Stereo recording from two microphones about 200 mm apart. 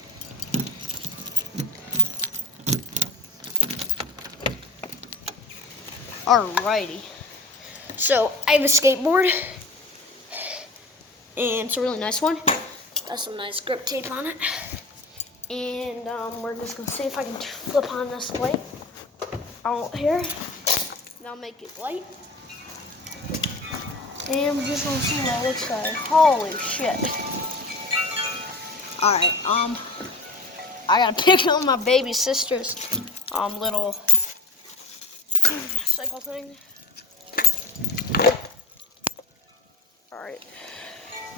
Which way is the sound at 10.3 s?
5° right (ahead or behind).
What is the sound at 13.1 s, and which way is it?
Speech, 20° right (ahead or behind).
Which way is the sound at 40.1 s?
5° left (ahead or behind).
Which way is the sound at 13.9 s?
10° right (ahead or behind).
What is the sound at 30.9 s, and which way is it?
Speech, 20° left (ahead or behind).